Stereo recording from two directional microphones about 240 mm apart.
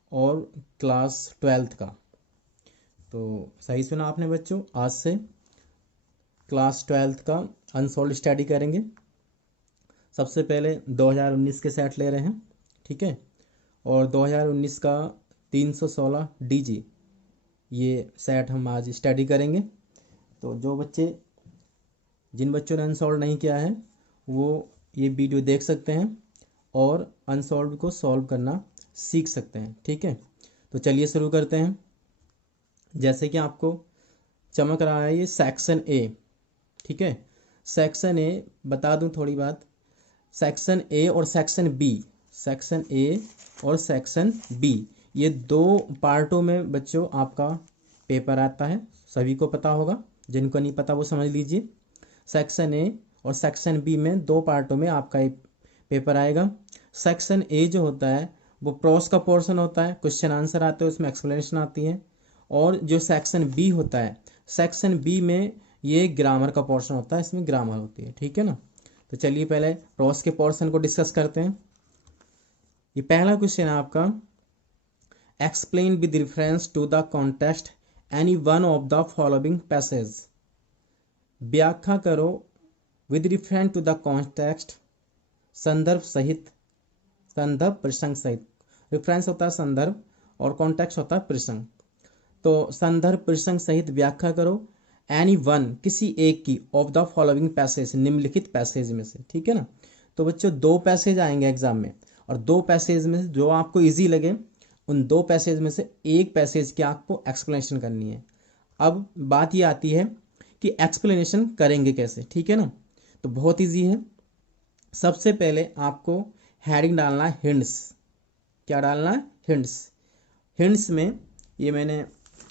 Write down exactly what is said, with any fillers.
और class twelfth का। तो सही सुना आपने बच्चों, आज से क्लास ट्वेल्थ का अनसोल्ड स्टडी करेंगे। सबसे पहले दो हज़ार उन्नीस के सेट ले रहे हैं, ठीक है, और दो हज़ार उन्नीस का तीन सौ सोलह डी जी ये सेट हम आज स्टडी करेंगे। तो जो बच्चे जिन बच्चों ने अनसोल्व नहीं किया है वो ये वीडियो देख सकते हैं और अनसोल्व को सॉल्व करना सीख सकते हैं, ठीक है। तो चलिए शुरू करते हैं। जैसे कि आपको चमक रहा है ये सेक्शन ए, ठीक है। सेक्शन ए बता दूं थोड़ी बात, सेक्शन ए और सेक्शन बी, सेक्शन ए और सेक्शन बी ये दो पार्टों में बच्चों आपका पेपर आता है, सभी को पता होगा, जिनको नहीं पता वो समझ लीजिए। सेक्शन ए और सेक्शन बी में दो पार्टों में आपका पेपर आएगा। सेक्शन ए जो होता है वो प्रोस का पोर्शन होता है, क्वेश्चन आंसर आते हैं, उसमें एक्सप्लेनेशन आती है। और जो सेक्शन बी होता है, सेक्शन बी में ये ग्रामर का पोर्शन होता है, इसमें ग्रामर होती है, ठीक है ना। तो चलिए पहले प्रोस के पोर्शन को डिस्कस करते हैं। ये पहला क्वेश्चन है आपका, explain with reference to the context any one of the following passage. व्याख्या करो with reference to the context, संदर्भ सहित, संदर्भ प्रसंग सहित। रेफरेंस होता है संदर्भ और कॉन्टेक्स्ट होता है प्रसंग। तो संदर्भ प्रसंग सहित व्याख्या करो एनी वन, किसी एक की, ऑफ द फॉलोइंग पैसेज, निम्नलिखित पैसेज में से, ठीक है ना। तो बच्चों दो पैसेज आएंगे एग्जाम में और दो पैसेज में जो आपको इजी लगे उन दो पैसेज में से एक पैसेज की आपको एक्सप्लेनेशन करनी है। अब बात ये आती है कि एक्सप्लेनेशन करेंगे कैसे, ठीक है ना। तो बहुत इजी है। सबसे पहले आपको हेडिंग डालना है हिंट्स। क्या डालना है? हिंट्स। हिंट्स में ये मैंने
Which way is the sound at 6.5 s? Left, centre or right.
Centre.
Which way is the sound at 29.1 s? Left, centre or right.
Right.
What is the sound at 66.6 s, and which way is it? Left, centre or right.
Speech, right.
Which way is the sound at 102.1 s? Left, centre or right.
Centre.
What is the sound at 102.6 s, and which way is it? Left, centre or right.
Speech, right.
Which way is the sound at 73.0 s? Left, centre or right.
Right.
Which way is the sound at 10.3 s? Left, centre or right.
Right.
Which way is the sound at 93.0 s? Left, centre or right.
Right.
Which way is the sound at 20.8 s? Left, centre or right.
Centre.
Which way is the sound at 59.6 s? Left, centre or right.
Right.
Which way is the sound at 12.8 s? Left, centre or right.
Right.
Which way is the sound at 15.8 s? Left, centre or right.
Right.